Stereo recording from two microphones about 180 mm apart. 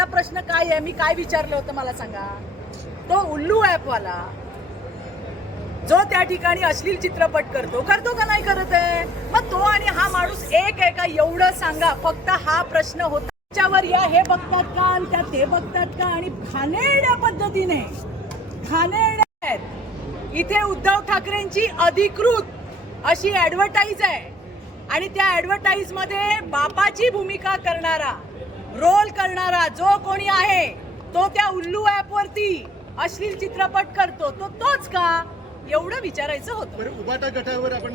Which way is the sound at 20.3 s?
10° left (ahead or behind).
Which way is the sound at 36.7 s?
85° right.